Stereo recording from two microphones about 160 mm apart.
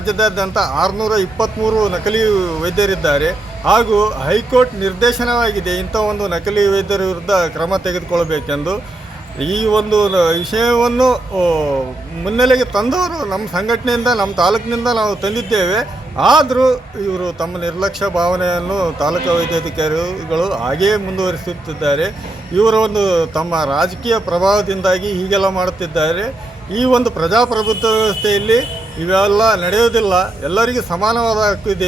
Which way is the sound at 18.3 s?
25° right (ahead or behind).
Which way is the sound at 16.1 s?
Centre (ahead or behind).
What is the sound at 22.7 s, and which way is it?
A man's voice, centre (ahead or behind).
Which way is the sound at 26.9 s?
5° right (ahead or behind).